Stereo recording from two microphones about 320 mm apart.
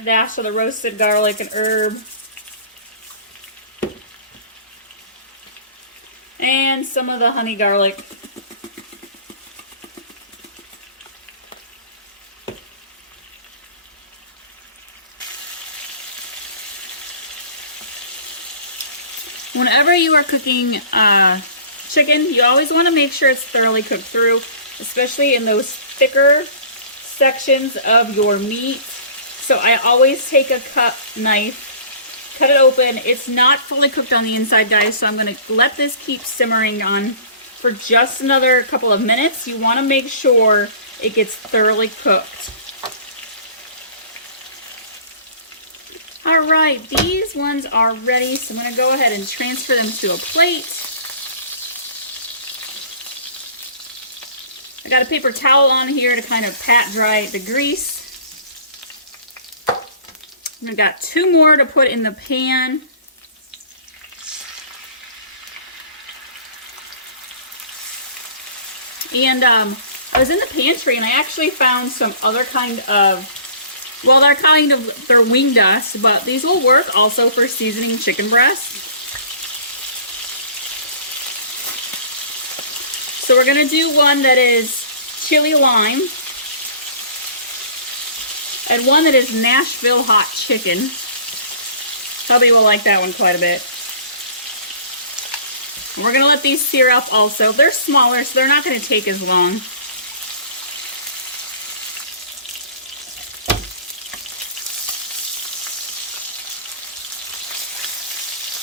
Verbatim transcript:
dash of the roasted garlic and herb. And some of the honey garlic. Whenever you are cooking uh, chicken, you always want to make sure it's thoroughly cooked through, especially in those thicker sections of your meat. So I always take a cup knife, cut it open. It's not fully cooked on the inside, guys, so I'm going to let this keep simmering on for just another couple of minutes. You want to make sure it gets thoroughly cooked. All right, these ones are ready, so I'm going to go ahead and transfer them to a plate. I got a paper towel on here to kind of pat dry the grease. I've got two more to put in the pan. And um, I was in the pantry and I actually found some other kind of, well, they're kind of, they're wing dust, but these will work also for seasoning chicken breast. So we're going to do one that is chili lime and one that is Nashville hot chicken. Hubby will like that one quite a bit. And we're going to let these sear up also. They're smaller, so they're not going to take as long.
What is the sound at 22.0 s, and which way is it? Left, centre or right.
Speech, left.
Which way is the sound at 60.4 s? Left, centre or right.
Left.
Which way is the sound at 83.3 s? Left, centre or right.
Left.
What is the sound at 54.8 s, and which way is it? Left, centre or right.
Speech, left.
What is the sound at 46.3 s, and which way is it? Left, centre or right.
Speech, left.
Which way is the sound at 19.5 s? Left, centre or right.
Left.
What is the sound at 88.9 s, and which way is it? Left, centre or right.
Speech, left.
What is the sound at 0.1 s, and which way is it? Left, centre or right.
Speech, left.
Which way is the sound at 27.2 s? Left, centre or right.
Left.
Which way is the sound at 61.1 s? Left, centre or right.
Left.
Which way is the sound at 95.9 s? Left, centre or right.
Left.